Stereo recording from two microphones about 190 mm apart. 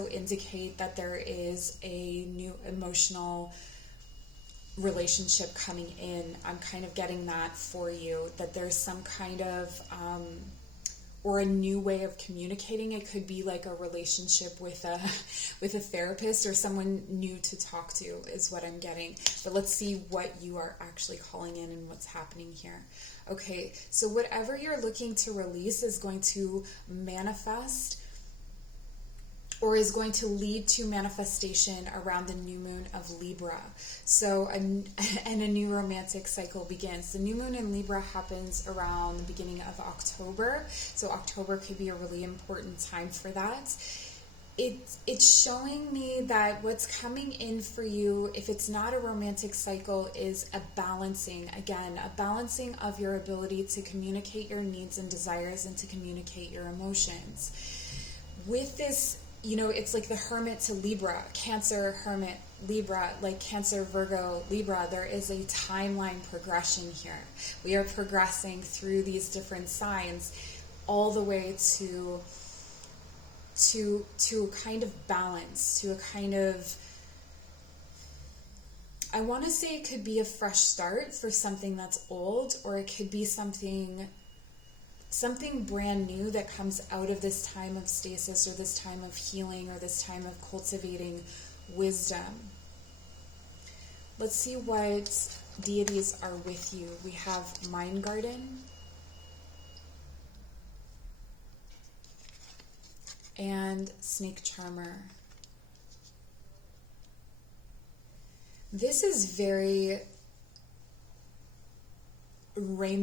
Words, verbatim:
indicate that there is a new emotional relationship coming in. I'm kind of getting that for you, that there's some kind of, um, or a new way of communicating. It could be like a relationship with a, with a therapist or someone new to talk to is what I'm getting. But let's see what you are actually calling in and what's happening here. Okay, so whatever you're looking to release is going to manifest or is going to lead to manifestation around the new moon of Libra. So, a, and a new romantic cycle begins. The new moon in Libra happens around the beginning of October. So October could be a really important time for that. It, it's showing me that what's coming in for you, if it's not a romantic cycle, is a balancing. Again, a balancing of your ability to communicate your needs and desires and to communicate your emotions. With this, you know, it's like the Hermit to Libra, Cancer, Hermit, Libra, like Cancer, Virgo, Libra. There is a timeline progression here. We are progressing through these different signs all the way to to to a kind of balance, to a kind of, I want to say it could be a fresh start for something that's old, or it could be something something brand new that comes out of this time of stasis or this time of healing or this time of cultivating wisdom. Let's see what deities are with you. We have Mind Garden and Snake Charmer. This is very rainbow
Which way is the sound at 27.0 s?
40° left (ahead or behind).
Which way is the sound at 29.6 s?
35° left (ahead or behind).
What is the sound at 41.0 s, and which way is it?
A woman's voice, 35° left (ahead or behind).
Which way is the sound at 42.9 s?
35° left (ahead or behind).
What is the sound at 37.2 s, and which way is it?
A woman's voice, 35° left (ahead or behind).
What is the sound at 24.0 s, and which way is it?
A woman's voice, 40° left (ahead or behind).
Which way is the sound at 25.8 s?
40° left (ahead or behind).